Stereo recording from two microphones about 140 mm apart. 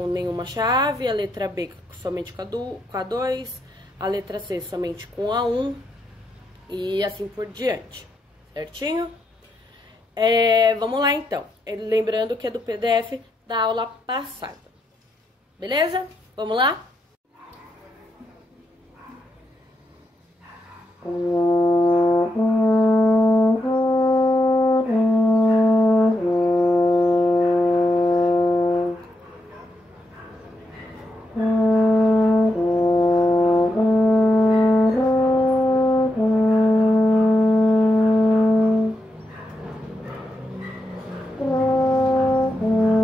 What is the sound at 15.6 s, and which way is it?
A woman's voice, 30° right (ahead or behind).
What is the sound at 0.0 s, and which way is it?
A woman's voice, 30° right (ahead or behind).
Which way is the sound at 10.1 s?
30° right (ahead or behind).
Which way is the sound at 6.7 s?
30° right (ahead or behind).